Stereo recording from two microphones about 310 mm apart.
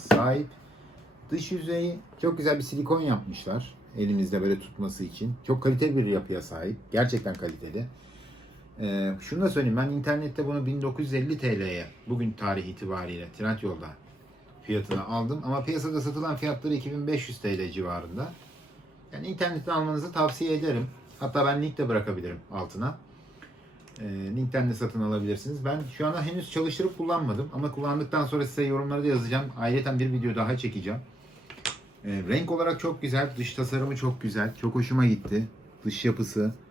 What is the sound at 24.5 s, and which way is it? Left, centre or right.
Speech, centre.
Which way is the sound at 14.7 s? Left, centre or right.
Centre.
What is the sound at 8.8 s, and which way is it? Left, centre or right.
Speech, centre.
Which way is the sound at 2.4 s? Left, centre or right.
Centre.